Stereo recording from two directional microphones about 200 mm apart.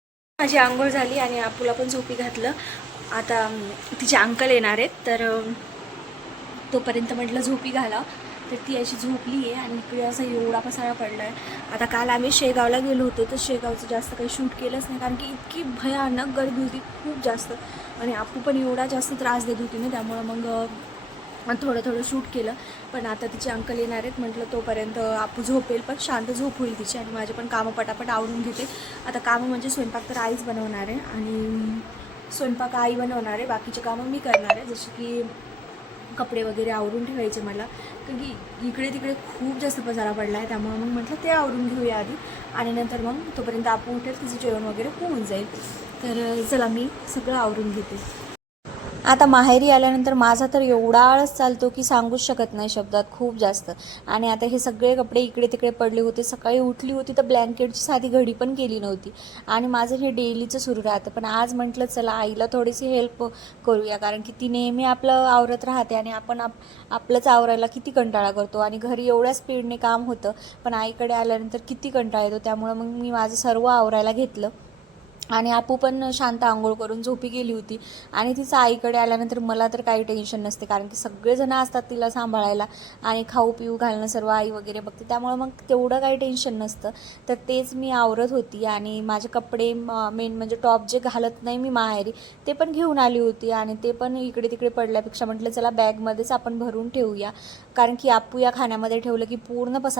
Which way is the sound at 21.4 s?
5° left (ahead or behind).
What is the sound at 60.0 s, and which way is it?
A woman's voice, 20° right (ahead or behind).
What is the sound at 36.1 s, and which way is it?
A woman's voice, 10° left (ahead or behind).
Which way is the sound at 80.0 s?
20° right (ahead or behind).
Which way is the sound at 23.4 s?
Centre (ahead or behind).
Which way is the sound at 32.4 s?
10° left (ahead or behind).